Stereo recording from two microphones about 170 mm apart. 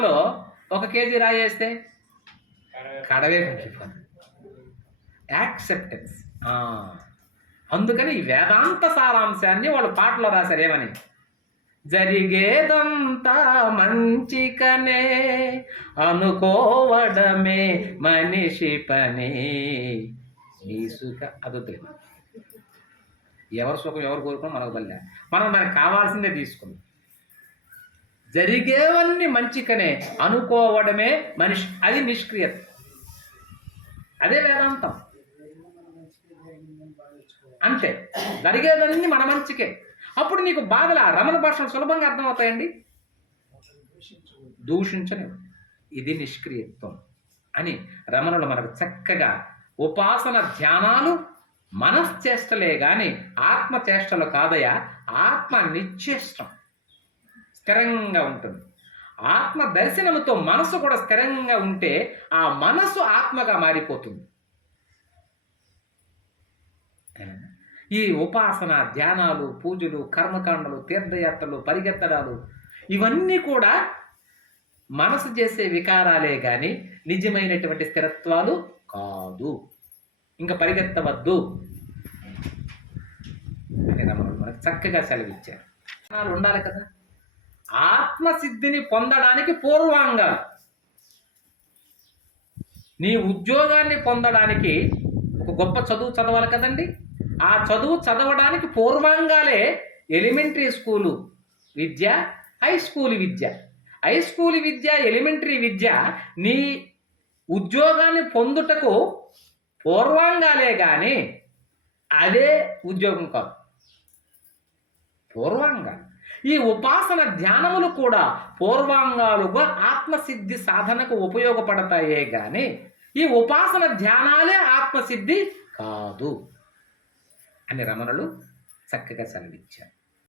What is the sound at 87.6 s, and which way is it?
Speech, 40° left (ahead or behind).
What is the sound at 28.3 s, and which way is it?
Speech, 40° left (ahead or behind).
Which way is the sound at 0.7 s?
40° left (ahead or behind).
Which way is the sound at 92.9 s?
40° left (ahead or behind).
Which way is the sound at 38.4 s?
40° left (ahead or behind).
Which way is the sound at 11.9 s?
40° left (ahead or behind).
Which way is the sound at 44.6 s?
40° left (ahead or behind).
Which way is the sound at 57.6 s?
40° left (ahead or behind).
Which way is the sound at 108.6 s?
40° left (ahead or behind).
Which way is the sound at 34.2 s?
40° left (ahead or behind).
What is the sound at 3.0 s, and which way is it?
Speech, 40° left (ahead or behind).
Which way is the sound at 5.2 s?
40° left (ahead or behind).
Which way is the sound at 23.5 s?
40° left (ahead or behind).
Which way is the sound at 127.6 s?
40° left (ahead or behind).